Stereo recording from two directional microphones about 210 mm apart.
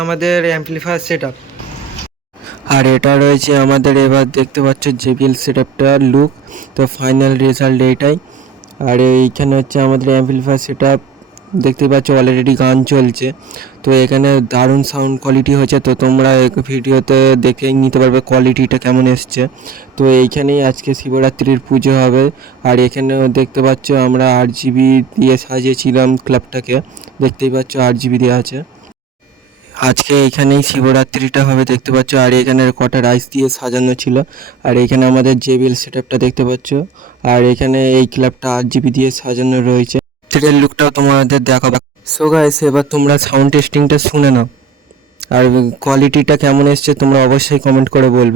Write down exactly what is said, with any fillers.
আমাদের amplifier setup. আর এটা রয়েছে আমাদের, এবার দেখতে পাচ্ছ জেবিএল সেটআপটার লুক। তো ফাইনাল রেজাল্ট এইটাই। আর এইখানে হচ্ছে আমাদের অ্যাম্পলিফায়ার সেটআপ, দেখতে পাচ্ছ অলরেডি গান চলছে। তো এখানে দারুণ সাউন্ড কোয়ালিটি হয়েছে, তো তোমরা ভিডিওতে দেখে নিতে পারবে কোয়ালিটিটা কেমন এসছে। তো এইখানেই আজকে শিবরাত্রির পুজো হবে। আর এখানেও দেখতে পাচ্ছ আমরা আট জিবি দিয়ে সাজিয়েছিলাম ক্লাবটাকে, দেখতেই পাচ্ছ আট জিবি দেওয়া আছে। আজকে এখানেই শিবরাত্রিটা হবে দেখতে পাচ্ছ। আর এখানে কটা রাইস দিয়ে সাজানো ছিল। আর এখানে আমাদের জেবিএল সেটআপটা দেখতে পাচ্ছ। আর এখানে এই ক্লাবটা আট জিবি দিয়ে সাজানো রয়েছে। থ্রিডের লুকটাও তোমাদের দেখাবো। সো গাইস, এবার তোমরা সাউন্ড টেস্টিংটা শুনে নাও, আর কোয়ালিটিটা কেমন এসছে তোমরা অবশ্যই কমেন্ট করে বলবে।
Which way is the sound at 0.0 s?
Centre (ahead or behind).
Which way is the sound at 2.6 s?
55° right (ahead or behind).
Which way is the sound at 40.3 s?
60° right (ahead or behind).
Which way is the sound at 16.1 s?
50° right (ahead or behind).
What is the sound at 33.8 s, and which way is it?
Speech, 40° right (ahead or behind).